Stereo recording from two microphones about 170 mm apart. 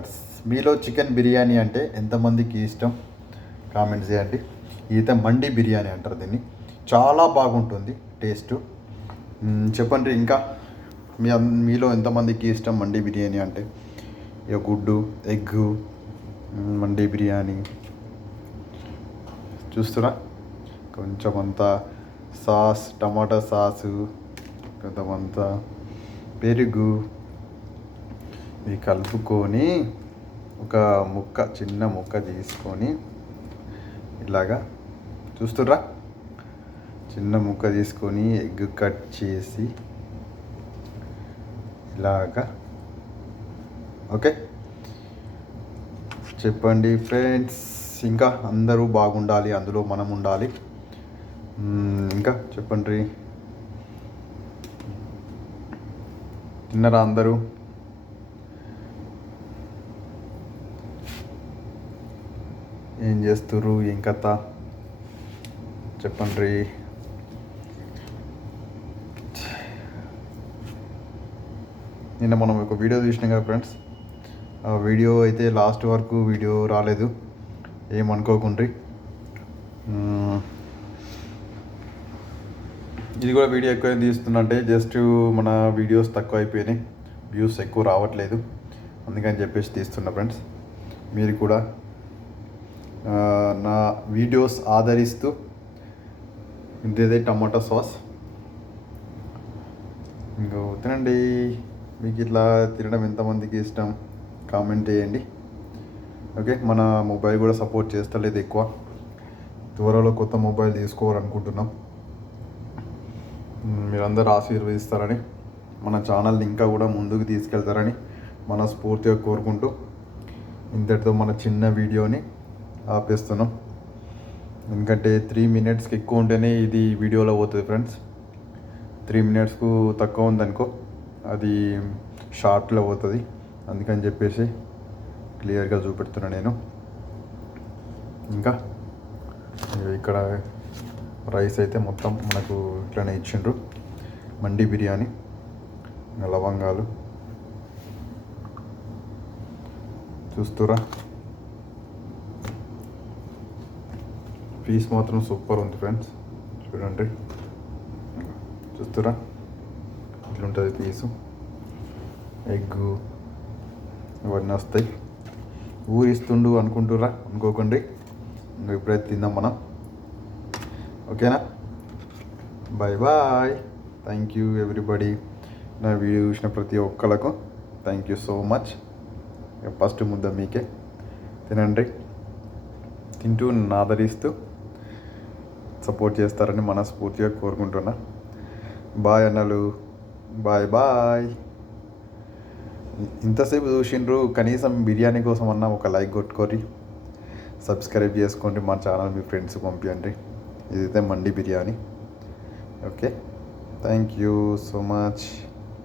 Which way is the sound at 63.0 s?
5° left (ahead or behind).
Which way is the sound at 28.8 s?
5° left (ahead or behind).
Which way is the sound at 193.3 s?
15° left (ahead or behind).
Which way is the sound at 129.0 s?
10° left (ahead or behind).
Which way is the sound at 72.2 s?
5° left (ahead or behind).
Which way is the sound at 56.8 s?
5° left (ahead or behind).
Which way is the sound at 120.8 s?
10° left (ahead or behind).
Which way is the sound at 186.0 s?
15° left (ahead or behind).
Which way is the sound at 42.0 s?
10° left (ahead or behind).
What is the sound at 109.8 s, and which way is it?
Speech, 10° left (ahead or behind).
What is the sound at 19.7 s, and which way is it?
A man's voice, centre (ahead or behind).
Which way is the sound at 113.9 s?
15° left (ahead or behind).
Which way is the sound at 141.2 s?
10° left (ahead or behind).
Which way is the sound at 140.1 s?
5° left (ahead or behind).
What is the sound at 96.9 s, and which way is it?
Speech, 10° left (ahead or behind).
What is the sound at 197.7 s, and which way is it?
Speech, 15° left (ahead or behind).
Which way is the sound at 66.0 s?
Centre (ahead or behind).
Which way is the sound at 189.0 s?
15° left (ahead or behind).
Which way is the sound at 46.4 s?
5° left (ahead or behind).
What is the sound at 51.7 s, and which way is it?
Speech, 5° left (ahead or behind).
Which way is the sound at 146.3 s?
10° left (ahead or behind).